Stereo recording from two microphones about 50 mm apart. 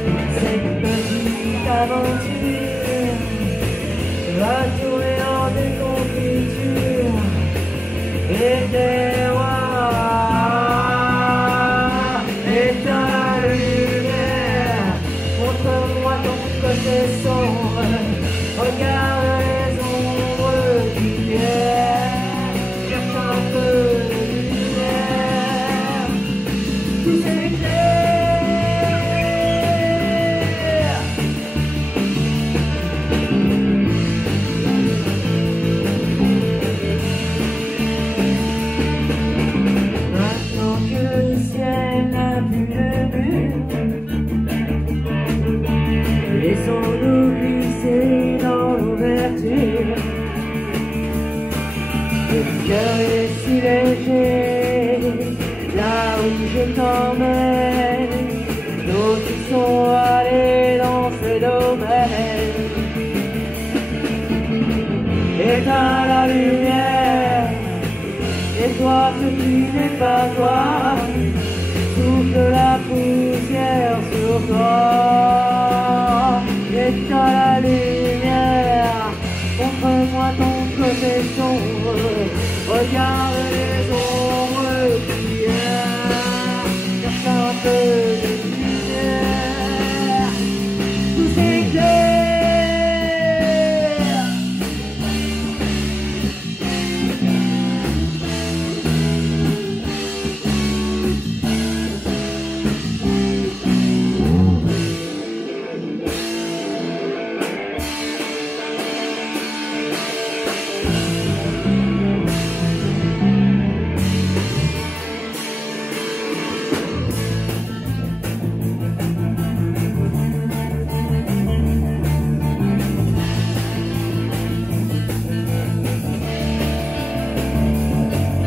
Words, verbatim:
Cette petite aventure va tourner en déconfiture et des rois. Éteins la lumière, montre-moi ton côté sombre, regarde les ombres d'hier, cherche un peu de lumière. Tout s'éclaire. Maintenant que le ciel n'a plus de but, laissons-nous glisser dans l'ouverture. Le cœur est si léger, là où je t'emmène. D'autres sont allés dans ce domaine. Éteins la lumière, et toi que tu n'es pas toi, souffle la poussière sur toi. Éteins la lumière, montre-moi ton côté sombre, regarde les ombres d'hier, cherche un peu de lumière. Tout s'éclaire.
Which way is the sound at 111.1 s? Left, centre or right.
Right.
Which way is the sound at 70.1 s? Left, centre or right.
Centre.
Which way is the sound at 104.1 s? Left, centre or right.
Centre.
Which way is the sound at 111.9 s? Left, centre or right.
Centre.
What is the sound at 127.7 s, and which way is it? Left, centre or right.
Music, right.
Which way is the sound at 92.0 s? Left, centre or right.
Centre.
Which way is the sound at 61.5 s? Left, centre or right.
Centre.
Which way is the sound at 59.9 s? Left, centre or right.
Centre.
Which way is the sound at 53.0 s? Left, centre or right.
Centre.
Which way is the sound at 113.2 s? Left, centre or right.
Right.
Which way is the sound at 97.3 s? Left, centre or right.
Centre.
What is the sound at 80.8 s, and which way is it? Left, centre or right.
Music, left.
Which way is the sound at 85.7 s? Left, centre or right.
Centre.